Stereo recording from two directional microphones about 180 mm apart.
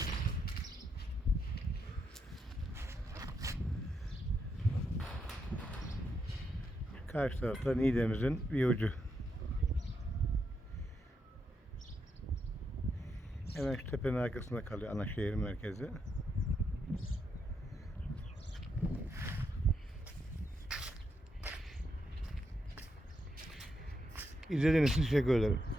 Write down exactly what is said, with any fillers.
Karşı tarafta Niğde'mizin bir ucu. Hemen şu tepenin arkasında kalıyor ana şehir merkezi. İzlediğiniz için teşekkür ederim.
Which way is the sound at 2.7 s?
15° right (ahead or behind).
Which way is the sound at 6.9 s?
10° left (ahead or behind).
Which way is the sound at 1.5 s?
65° left (ahead or behind).